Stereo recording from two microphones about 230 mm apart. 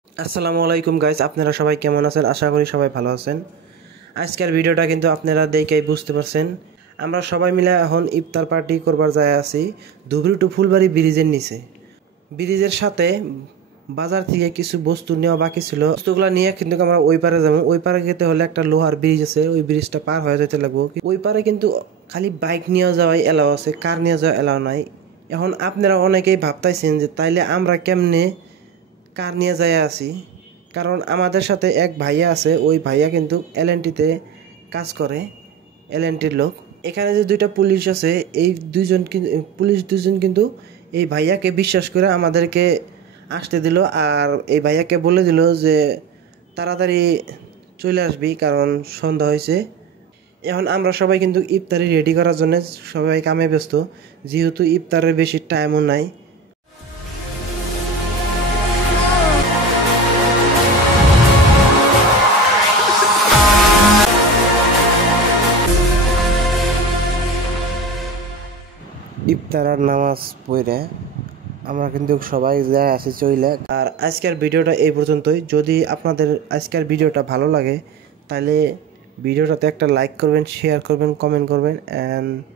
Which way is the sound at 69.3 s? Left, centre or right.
Right.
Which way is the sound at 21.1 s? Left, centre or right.
Right.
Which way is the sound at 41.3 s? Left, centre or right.
Right.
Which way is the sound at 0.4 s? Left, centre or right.
Right.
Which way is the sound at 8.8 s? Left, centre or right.
Right.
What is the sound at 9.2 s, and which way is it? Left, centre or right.
Speech, right.